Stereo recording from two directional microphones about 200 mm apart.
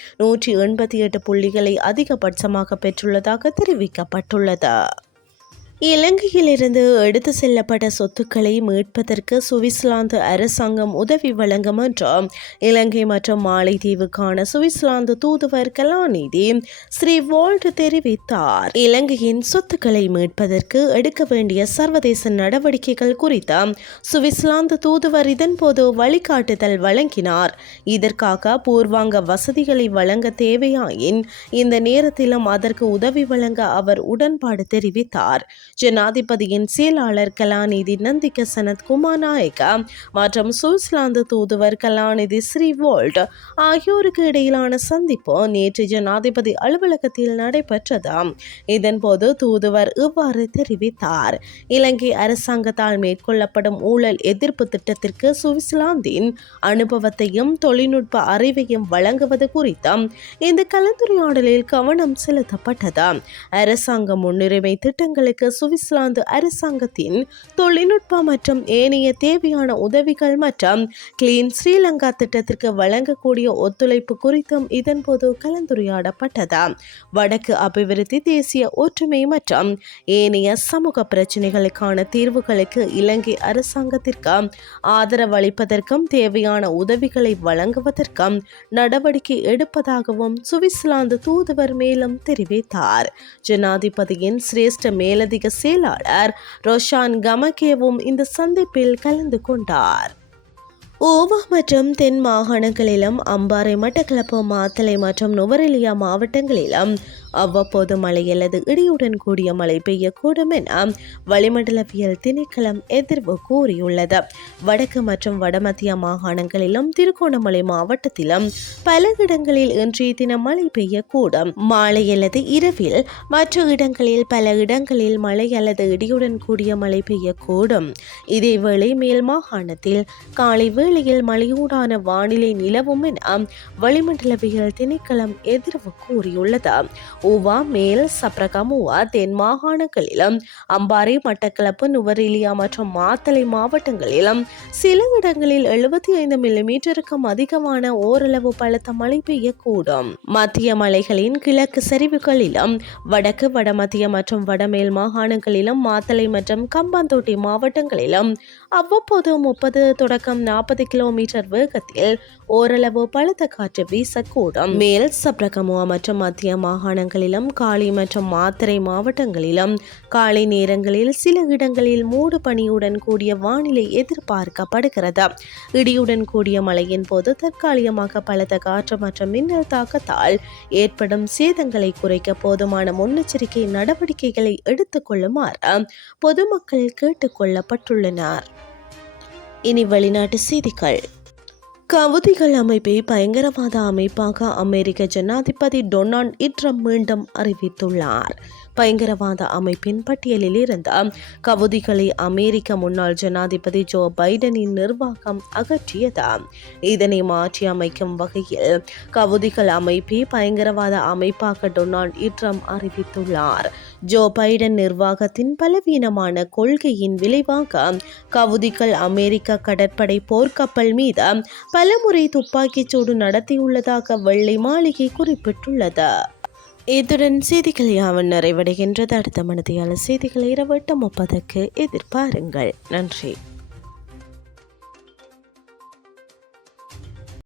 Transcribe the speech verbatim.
நூற்றி எண்பத்தி எட்டு புள்ளிகளை அதிகபட்சமாக பெற்றுள்ளதாக தெரிவிக்கப்பட்டுள்ளது. இலங்கையிலிருந்து எடுத்து செல்லப்பட்ட சொத்துக்களை மீட்பதற்கு சுவிட்சர்லாந்து அரசாங்கம் உதவி வழங்கும் என்று இலங்கை மற்றும் மாலைதீவுக்கான சுவிட்சர்லாந்து தூதுவர் கலாநிதி ஸ்ரீவால்ட் தெரிவித்தார். இலங்கையின் சொத்துக்களை மீட்பதற்கு எடுக்க வேண்டிய சர்வதேச நடவடிக்கைகள் குறித்து சுவிட்சர்லாந்து தூதுவர் இதன்போது வழிகாட்டுதல் வழங்கினார். இதற்காக பூர்வாங்க வசதிகளை வழங்க தேவையாயின் இந்த நேரத்திலும் அதற்கு உதவி வழங்க அவர் உடன்பாடு தெரிவித்தார். ஜனாதிபதியின் செயலாளர் கலாநிதி நந்திக சனத் குமாநாயக்க மற்றும் சுவிட்சர்லாந்து தூதுவர் கலாநிதி ஸ்ரீவால்ட் ஆகியோருக்கு இடையிலான சந்திப்பு நேற்று ஜனாதிபதி அலுவலகத்தில் நடைபெற்றது. இதன்போது தூதுவர் இவ்வாறு தெரிவித்தார். இலங்கை அரசாங்கத்தால் மேற்கொள்ளப்படும் ஊழல் எதிர்ப்பு திட்டத்திற்கு சுவிட்சர்லாந்தின் அனுபவத்தையும் தொழில்நுட்ப அறிவையும் வழங்குவது குறித்தும் இந்த கலந்துரையாடலில் கவனம் செலுத்தப்பட்டது. அரசாங்க முன்னுரிமை திட்டங்களுக்கு சுவிட்சர்லாந்து அரசாங்கத்தின் தொழில்நுட்ப மற்றும் ஏனைய தேவையான உதவிகள் மற்றும் கிளீன் ஸ்ரீலங்கா திட்டத்திற்கு வழங்கக்கூடிய ஒத்துழைப்பு குறித்தும் இதன்போது கலந்துரையாடப்பட்டது. வடக்கு அபிவிருத்தி, தேசிய ஒற்றுமை மற்றும் ஏனைய சமூக பிரச்சினைகளுக்கான தீர்வுகளுக்கு இலங்கை அரசாங்கத்திற்கு ஆதரவு அளிப்பதற்கும் தேவையான உதவிகளை வழங்குவதற்கும் நடவடிக்கை எடுப்பதாகவும் சுவிட்சர்லாந்து தூதுவர் மேலும் தெரிவித்தார். ஜனாதிபதியின் சிரேஷ்ட மேலதிக செயலாளர் ரோஷான் கமகேவும் இந்த சந்திப்பில் கலந்து கொண்டார். ஓவா மற்றும் தென் மாகாணங்களிலும் அம்பாறை, மட்டக்களப்பு, மாத்தளை மற்றும் நுவரெலியா மாவட்டங்களிலும் அவ்வப்போது மழை அல்லது இடியுடன் கூடிய மழை பெய்யக்கூடும் என வளிமண்டலவியல் திணைக்களம் எதிர்வு கூறியுள்ளது. வடக்கு மற்றும் வடமத்திய மாகாணங்களிலும் திருகோணமலை மாவட்டத்திலும் பல இடங்களில் இன்றைய தினம் மழை பெய்யக்கூடும். மாலை அல்லது இரவில் மற்ற இடங்களில் பல இடங்களில் மழை அல்லது இடியுடன் கூடிய மழை பெய்யக்கூடும். இதேவேளை மேல் மாகாணத்தில் காலை வேளையில் மழையூடான வானிலை நிலவும் என வளிமண்டலவியல் திணைக்களம் எதிர்வு கூறியுள்ளது. ஊவா, மேல் சப்ரகமுவா தென் மாகாணங்களிலும் அம்பாறை, மட்டக்களப்பு, நுவரெலியா மற்றும் மாத்தளை மாவட்டங்களிலும் சில இடங்களில் எழுபத்தி ஐந்து மில்லிமீட்டருக்கும் அதிகமான ஓரளவு பலத்த மழை பெய்யக்கூடும். மத்திய மலைகளின் கிழக்கு சரிவுகளிலும் வடக்கு, வடமத்திய மற்றும் வடமேல் மாகாணங்களிலும் மாத்தளை மற்றும் கம்பாந்தோட்டை மாவட்டங்களிலும் அவ்வப்போது முப்பது தொடக்கம் நாற்பது கிலோமீட்டர் வேகத்தில் ஓரளவு பலத்த காற்று வீசக்கூடும். மேல் சப்ரகமுவா மற்றும் மத்திய மாகாணங்களிலும் காலி மற்றும் மாத்தறை மாவட்டங்களிலும் காலை நேரங்களில் சில இடங்களில் மூடு பனியுடன் கூடிய வானிலை எதிர்பார்க்கப்படுகிறது. இடியுடன் கூடிய மழையின் போது தற்காலிகமாக பலத்த காற்று மற்றும் மின்னல் தாக்கத்தால் ஏற்படும் சேதங்களை குறைக்க போதுமான முன்னெச்சரிக்கை நடவடிக்கைகளை எடுத்துக் கொள்ளுமாறு பொதுமக்கள் கேட்டுக் கொள்ளப்பட்டுள்ளனர். இனி வெளிநாட்டு செய்திகள். கவுதிகள் அமைப்பை பயங்கரவாத அமைப்பாக அமெரிக்க ஜனாதிபதி டொனால்ட் ட்ரம்ப் மீண்டும் அறிவித்துள்ளார். பயங்கரவாத அமைப்பின் பட்டியலில் இருந்த கவுதிகளை அமெரிக்க முன்னாள் ஜனாதிபதி ஜோ பைடனின் நிர்வாகம் அகற்றியது. இதனை மாற்றி அமைக்கும் வகையில் கவுதிகள் அமைப்பை பயங்கரவாத அமைப்பாக டொனால்ட் ட்ரம்ப் அறிவித்துள்ளார். ஜோ பைடன் நிர்வாகத்தின் பலவீனமான கொள்கையின் விளைவாக கவுதிகள் அமெரிக்க கடற்படை போர்க்கப்பல் மீது பலமுறை துப்பாக்கிச்சூடு நடத்தியுள்ளதாக வெள்ளை மாளிகை குறிப்பிட்டுள்ளது. இத்துடன் செய்திகள் யாவும் நிறைவடைகின்றது. அடுத்த மனதியாள செய்திகளை இரவு எட்டு முப்பதுக்கு எதிர்பாருங்கள். நன்றி.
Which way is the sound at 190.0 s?
30° left (ahead or behind).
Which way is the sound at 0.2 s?
45° left (ahead or behind).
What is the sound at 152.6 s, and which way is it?
Speech, 30° left (ahead or behind).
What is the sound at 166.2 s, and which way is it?
Speech, 40° left (ahead or behind).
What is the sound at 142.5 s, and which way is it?
Speech, 45° left (ahead or behind).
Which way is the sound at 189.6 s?
35° left (ahead or behind).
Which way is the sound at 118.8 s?
40° left (ahead or behind).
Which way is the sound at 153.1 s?
40° left (ahead or behind).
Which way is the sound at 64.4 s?
50° left (ahead or behind).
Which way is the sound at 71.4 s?
40° left (ahead or behind).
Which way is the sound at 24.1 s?
40° left (ahead or behind).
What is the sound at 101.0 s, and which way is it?
Speech, 40° left (ahead or behind).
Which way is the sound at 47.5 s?
40° left (ahead or behind).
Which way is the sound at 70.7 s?
35° left (ahead or behind).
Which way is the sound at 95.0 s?
50° left (ahead or behind).